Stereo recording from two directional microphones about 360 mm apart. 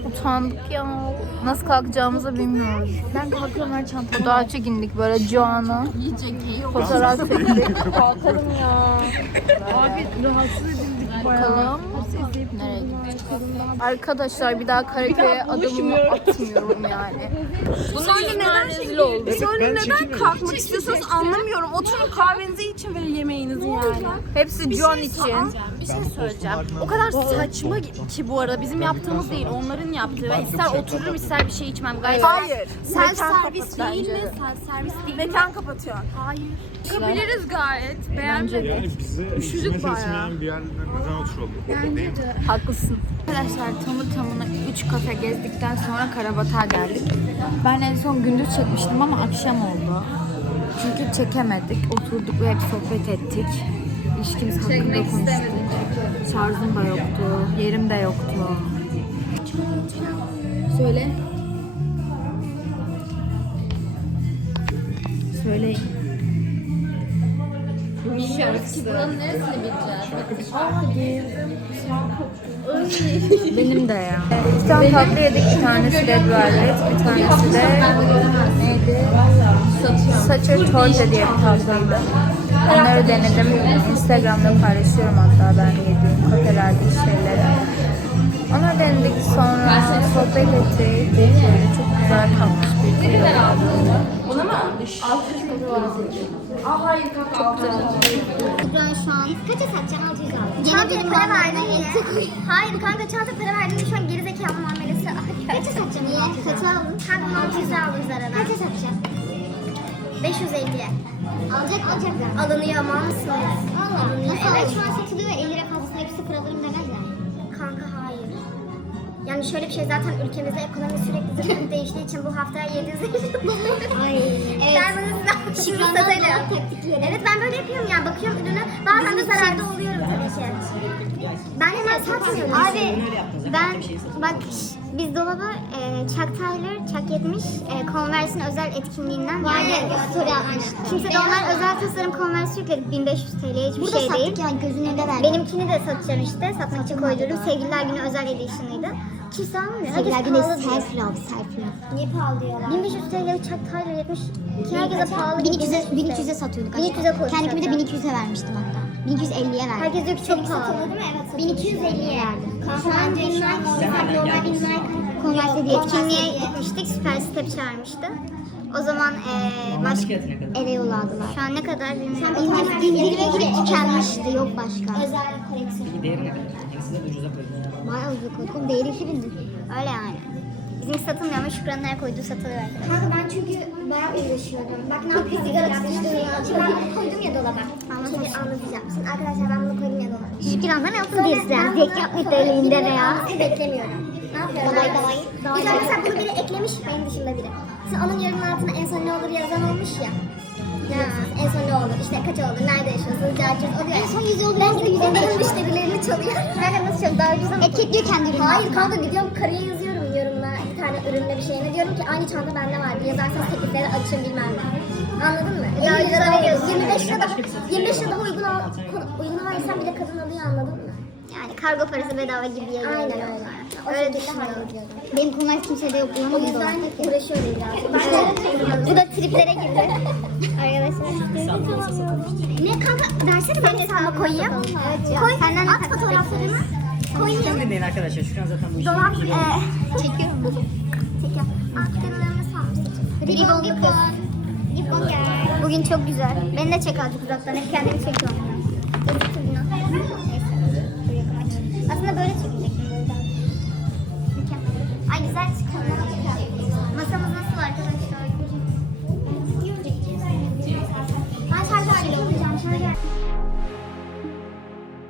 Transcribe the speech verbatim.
Utandık ya. Nasıl kalkacağımızı bilmiyoruz. Ben kalkıyorum her çantamı. Fotoğraf çekindik böyle Joan'a. Fotoğraf çektik. Kalkalım ya. Abi rahatsız edildik bayağı. Bakalım. Nereye gideceğiz? Arkadaşlar bir daha Karaköy'e adımımı atmıyorum yani. Sonra neden rezil olduk? Sonra neden kalkmak istiyorsanız anlamıyorum. Oturun kahvenizi için ve yemeğinizi yani. Hepsi John için. Bir şey söyleyeceğim. O kadar saçma ki bu arada bizim yaptığımız değil, onların yaptığı. Ben ister otururum ister bir şey içmem gayet. Hayır. Self servis değil mi? Self servis değil mi? Mekan kapatıyor. Hayır. Çıkabiliriz gayet. Beğenmedik. Yani bize üşüdük bayağı. Bir yerden neden oturalım? Bence de. Haklısın. Arkadaşlar tamı tamına üç kafe gezdikten sonra Karabatak'a geldik. Ben en son gündüz çekmiştim ama akşam oldu. Çünkü çekemedik. Oturduk ve hep sohbet ettik. İlişkimiz hakkında konuştuk. Şarjım da yoktu. Yerim de yoktu. Söyle. Söyleyin. Bilmiyoruz ki buranın neresini bileceğiz. Benim de ya. Bir tane tatlı yedik, bir tanesi red velvet, bir tanesi de neydi? Saçır torte diye bir tatlıydı. Onları denedim. Instagram'da paylaşıyorum hatta ben yediğim kafelerdeki şeyleri. Onları denedik, sonra sohbet ettik. Böyle çok güzel kalmış bir şey. Ona mı almış? Aa hayır kalk. Çok güzel. Ben şu an kaça satacağım? altı yüz aldım. Gene benim para verdin yine. Hayır kanka çanta para verdin şu an gerizekalı muamelesi. Kaça satacağım? Niye? Kaça aldın? Kanka altı yüz aldım Zara'dan. Kaça satacağım? beş yüz elliye. Alacak alacak da. Alınıyor ama mısınız? Alınıyor. Evet şu an satılıyor elli lira fazlası hepsi sıfır alırım demezler. Kanka hayır. Yani şöyle bir şey zaten ülkemizde ekonomi sürekli zıplık değiştiği için bu haftaya yedi yüz elli. Ay evet. Ben bunu size satarım. Evet ben böyle yapıyorum ya bakıyorum ürünü bazen de zararda oluyorum tabii ki. Ben hemen satmıyorum. Abi ben bak biz dolaba e, Chuck Taylor, Chuck yetmiş e, Converse'in özel etkinliğinden yani story atmıştı. Kimse de onlar özel tasarım Converse yükledik bin beş yüz T L'ye hiçbir şey değil. Yani gözüne de verdim. Benimkini de satacağım işte satmak için koydururum. Sevgililer Günü özel edition'ıydı. Kimse almıyor. Sevgililer Günü self love, self love. Niye pahalı diyorlar? bin beş yüz T L'ye Chuck Taylor yetmiş. Herkese pahalı. bin iki yüze satıyorduk. bin iki yüze koyduk. Kendimi de bin iki yüze vermiştim hatta. bin iki yüz elliye verdim. Herkes diyor ki çok pahalı. Evet, bin iki yüz elliye verdim. Şu an benim Nike, normal bir Nike Converse diye etkinliğe gitmiştik. Süper Step çağırmıştı. O zaman eee başka eve yolladılar. Şu an ne kadar bilmiyorum. Şu an indirime girip tükenmişti. Yok başka. Özel koleksiyon. Değeri ne kadar? Size de ucuza koydum. Bayağı ucuza koydum. Değeri iki bindi. Öyle yani. Bizim satılmıyor ama Şükran'ın her koyduğu satılıyor. Kanka ben çünkü bayağı uğraşıyordum. Bak ne yapayım sigara tutuştuğunu ya. Ben bunu koydum ya dolaba. Şimdi anlatacağım. Şimdi arkadaşlar ben bunu koydum ya dolaba. Şükran'da ne yaptın diyorsun? Zek yapmayıp da elinde ne ya? Beklemiyorum. Ne yapıyorum? Davay davay. Bir de mesela bunu biri eklemiş benim dışında biri. Sen onun yorunun altına en son ne olur yazan olmuş ya. Ya en son ne olur? İşte kaç olur? Nerede yaşıyorsunuz? Cahçız o diyor. En son yüz olur. Ben gidip onların müşterilerini çalıyor. Nerede nasıl çalıyor? Daha ucuz ama. Etiketliyor kendi ürünü. Hayır kanka gidiyorum karıya yazıyorum yorumuna bir tane ürünle bir şeyine. Diyorum ki aynı çanta bende var. Yazarsanız teklifleri açın bilmem ne. Anladın mı? elli lira veriyorsun. yirmi beş lira daha, yirmi beş lira daha uygun al, uyguna verirsen bile kadın alıyor anladın mı? Yani kargo parası bedava gibi geliyor. Aynen öyle. Öyle düşünüyorum. Benim Converse kimsede yok. O yüzden uğraşıyorum biraz. Bu da triplere girdi. Arkadaşlar. Ne kanka? Versene ben hesabıma koyayım. Evet. Koy. Senden at fotoğraflarımı. Koyayım. Şükran demeyin arkadaşlar. Şükran zaten bu işi. Dolap. Çekiyorum. Çekiyorum. Aktarılarını sanmıştım. Ribbon kız. Ribbon gel. Bugün çok güzel. Beni de çek azıcık uzaktan. Hep kendimi çekiyorum. Aslında böyle çekecektim böyle. Mükemmel. Ay güzel çıkıyor. Masamız nasıl arkadaşlar? Ben şarj aleti olacağım. Şarj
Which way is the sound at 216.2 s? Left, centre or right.
Centre.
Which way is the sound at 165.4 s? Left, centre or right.
Centre.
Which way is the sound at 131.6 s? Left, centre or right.
Centre.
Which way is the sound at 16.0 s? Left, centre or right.
Centre.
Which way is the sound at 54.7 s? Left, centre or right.
Left.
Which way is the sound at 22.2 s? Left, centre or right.
Centre.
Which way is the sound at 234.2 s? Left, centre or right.
Centre.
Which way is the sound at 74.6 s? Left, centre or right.
Centre.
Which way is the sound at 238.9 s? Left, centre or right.
Centre.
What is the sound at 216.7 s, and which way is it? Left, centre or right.
A child's voice, centre.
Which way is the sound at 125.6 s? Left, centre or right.
Centre.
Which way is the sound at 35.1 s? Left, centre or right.
Centre.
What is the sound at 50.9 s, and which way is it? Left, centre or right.
A woman's voice, centre.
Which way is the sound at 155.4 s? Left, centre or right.
Centre.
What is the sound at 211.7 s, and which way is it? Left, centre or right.
A child's voice, centre.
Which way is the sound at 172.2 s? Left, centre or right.
Centre.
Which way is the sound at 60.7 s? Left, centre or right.
Centre.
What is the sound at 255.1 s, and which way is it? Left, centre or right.
Music, centre.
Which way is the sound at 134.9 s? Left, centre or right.
Centre.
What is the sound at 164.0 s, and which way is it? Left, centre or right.
A child's voice, centre.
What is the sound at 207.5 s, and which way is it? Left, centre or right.
Speech, left.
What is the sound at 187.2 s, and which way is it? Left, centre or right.
A woman's voice, left.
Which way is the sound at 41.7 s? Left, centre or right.
Right.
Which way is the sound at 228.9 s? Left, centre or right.
Centre.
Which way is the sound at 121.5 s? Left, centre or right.
Centre.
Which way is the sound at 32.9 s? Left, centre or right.
Centre.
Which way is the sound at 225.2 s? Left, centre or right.
Centre.